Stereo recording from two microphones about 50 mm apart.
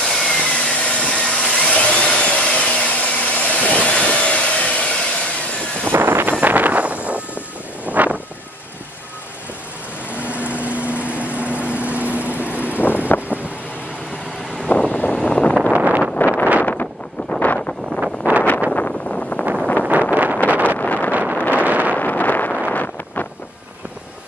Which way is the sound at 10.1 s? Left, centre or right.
Right.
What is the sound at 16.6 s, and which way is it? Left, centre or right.
Vehicle, left.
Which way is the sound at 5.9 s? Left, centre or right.
Right.